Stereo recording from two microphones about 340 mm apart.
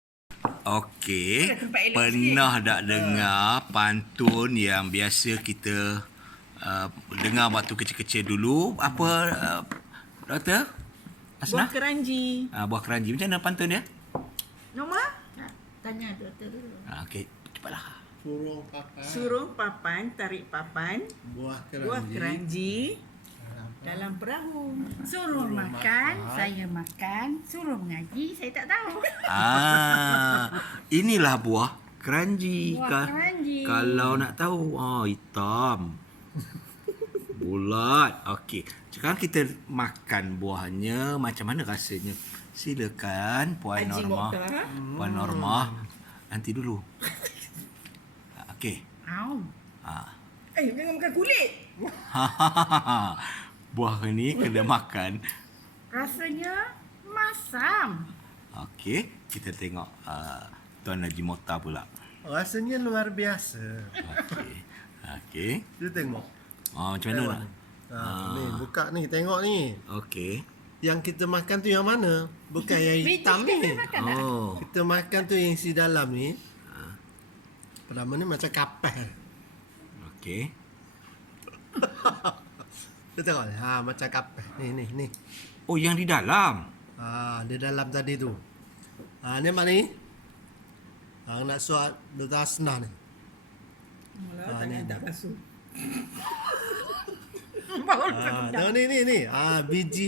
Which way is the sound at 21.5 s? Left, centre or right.
Left.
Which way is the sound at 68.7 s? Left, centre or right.
Centre.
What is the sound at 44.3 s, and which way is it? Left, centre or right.
Speech, right.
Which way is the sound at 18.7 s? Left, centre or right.
Left.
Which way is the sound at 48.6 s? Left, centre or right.
Centre.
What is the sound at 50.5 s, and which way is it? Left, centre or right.
Speech, right.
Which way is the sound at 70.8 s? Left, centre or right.
Centre.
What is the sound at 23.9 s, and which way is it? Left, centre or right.
Speech, centre.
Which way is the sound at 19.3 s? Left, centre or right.
Centre.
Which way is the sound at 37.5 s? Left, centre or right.
Centre.